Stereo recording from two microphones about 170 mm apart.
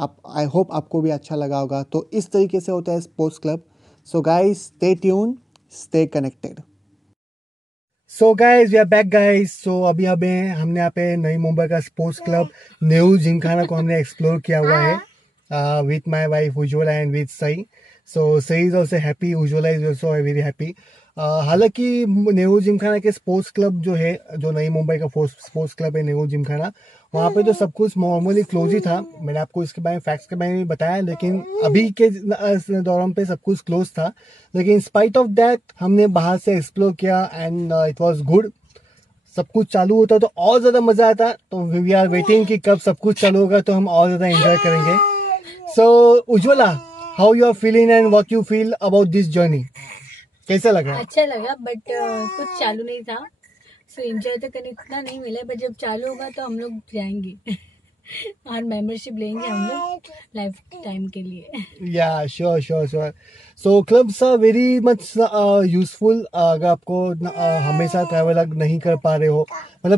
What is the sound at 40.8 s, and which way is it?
Speech, 35° left (ahead or behind).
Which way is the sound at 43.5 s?
35° left (ahead or behind).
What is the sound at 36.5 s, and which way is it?
Speech, 40° left (ahead or behind).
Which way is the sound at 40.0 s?
10° left (ahead or behind).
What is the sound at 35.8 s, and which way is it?
Speech, 5° left (ahead or behind).